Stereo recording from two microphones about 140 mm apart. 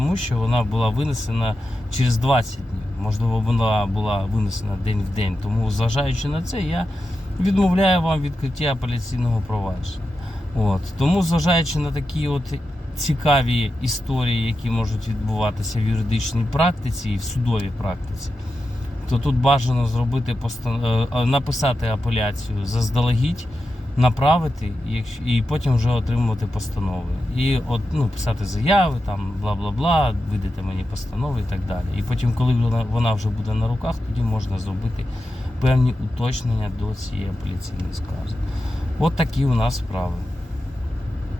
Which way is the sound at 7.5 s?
Centre (ahead or behind).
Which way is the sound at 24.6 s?
45° left (ahead or behind).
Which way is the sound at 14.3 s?
45° left (ahead or behind).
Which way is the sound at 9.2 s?
Centre (ahead or behind).